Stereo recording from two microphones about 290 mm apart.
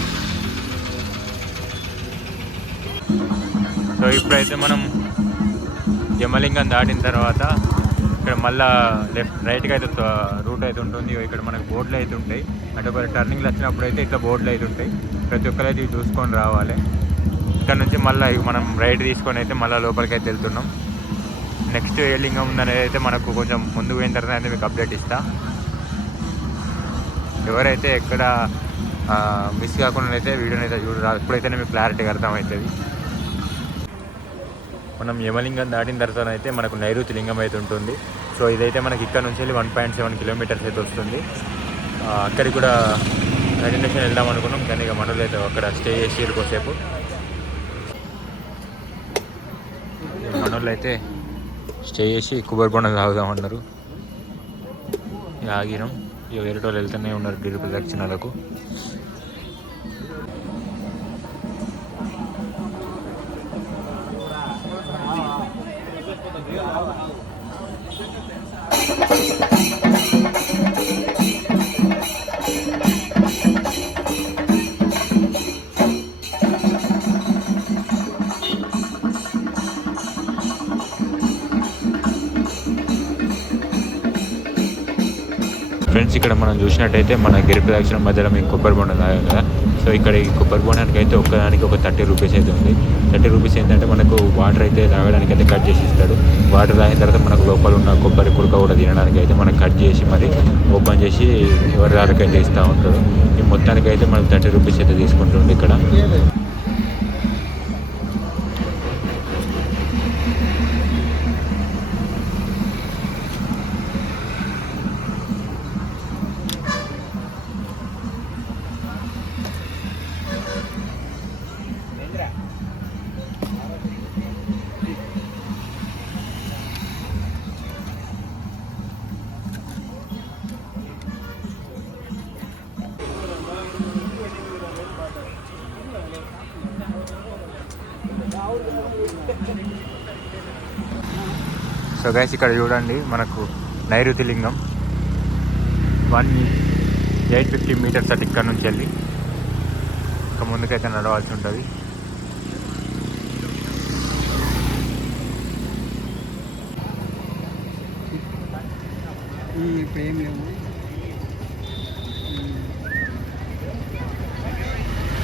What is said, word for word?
So ఇప్పుడైతే మనం యమలింగం దాటిన తర్వాత ఇక్కడ మళ్ళా లెఫ్ట్ రైట్గా అయితే రూట్ అయితే ఉంటుంది. ఇక్కడ మనకు బోర్డులు అయితే ఉంటాయి. అంటే ఒక టర్నింగ్లు వచ్చినప్పుడు అయితే ఇట్లా బోర్డులు అయితే ఉంటాయి. ప్రతి ఒక్కరు అయితే ఇవి చూసుకొని రావాలి. ఇక్కడ నుంచి మళ్ళీ మనం రైట్ తీసుకొని అయితే మళ్ళీ లోపలికి అయితే వెళ్తున్నాం. నెక్స్ట్ ఏ లింగం ఉందనేది అయితే మనకు కొంచెం ముందుకు పోయిన తర్వాత అయితే మీకు అప్డేట్ ఇస్తా. ఎవరైతే ఎక్కడ మిస్ కాకుండా అయితే వీడియోని అయితే చూడరా, ఇప్పుడైతేనే మీకు క్లారిటీగా అర్థమవుతుంది. మనం యమలింగం దాటిన తర్వాత అయితే మనకు నైరుతి లింగం అయితే ఉంటుంది. సో ఇదైతే మనకి ఇక్కడ నుంచి వెళ్ళి వన్ పాయింట్ సెవెన్ కిలోమీటర్స్ అయితే వస్తుంది. అక్కడికి కూడా కంటిన్యూషన్ వెళ్దాం అనుకున్నాం, కానీ ఇక మనలో అయితే అక్కడ స్టే చేసి కోసేపు మనోళ్ళు అయితే స్టే చేసి కుబర్బొండ తాగుదామన్నారు. ఇక ఆగినాం. ఇక వేరే వాళ్ళు వెళ్తూనే ఉన్నారు గిరి ప్రదక్షిణలకు. ఫ్రెండ్స్, ఇక్కడ మనం చూసినట్టయితే మన గిరి ప్రదక్షిణ మధ్యలో మీకు కొబ్బరి బొండ తాగాం కదా. సో ఇక్కడ ఈ కొబ్బరి బొండానికి అయితే ఒక్కదానికి ఒక థర్టీ రూపీస్ అయితే ఉంది. థర్టీ రూపీస్ ఏంటంటే మనకు వాటర్ అయితే తాగడానికి అయితే కట్ చేసి ఇస్తాడు. వాటర్ తాగిన తర్వాత మనకు లోపల ఉన్న కొబ్బరి కుడక కూడా తినడానికి అయితే మనకు కట్ చేసి మరి ఓపెన్ చేసి ఎవరి దానికి అయితే ఇస్తూ ఉంటాడు. ఈ మొత్తానికి అయితే మనకు థర్టీ రూపీస్ అయితే తీసుకుంటుంది ఇక్కడ. సో గైస్, ఇక్కడ చూడండి మనకు నైరుతి లింగం వన్ ఎయిట్ ఫిఫ్టీ మీటర్స్ అటు ఇక్కడ నుంచి వెళ్ళి ఇంకా ముందుకైతే నడవాల్సి ఉంటుంది. ఇప్పుడు ఏం లేవు.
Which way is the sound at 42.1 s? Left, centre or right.
Centre.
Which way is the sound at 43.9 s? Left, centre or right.
Centre.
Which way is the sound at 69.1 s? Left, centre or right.
Left.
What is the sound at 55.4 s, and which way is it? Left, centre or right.
Speech, centre.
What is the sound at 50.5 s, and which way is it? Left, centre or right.
Speech, centre.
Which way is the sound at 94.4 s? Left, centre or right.
Centre.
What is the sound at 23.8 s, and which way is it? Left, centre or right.
Speech, centre.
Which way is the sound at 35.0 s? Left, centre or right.
Centre.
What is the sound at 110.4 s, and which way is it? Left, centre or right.
Vehicle, left.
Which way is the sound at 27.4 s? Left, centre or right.
Centre.